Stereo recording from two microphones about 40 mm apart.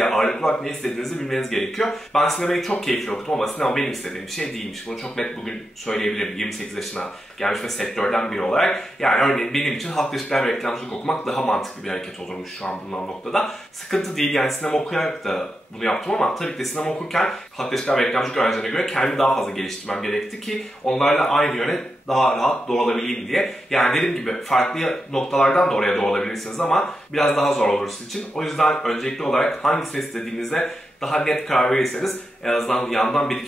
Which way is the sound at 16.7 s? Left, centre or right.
Left.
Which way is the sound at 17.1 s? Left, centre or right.
Centre.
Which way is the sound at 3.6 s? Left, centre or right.
Centre.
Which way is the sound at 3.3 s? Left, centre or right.
Left.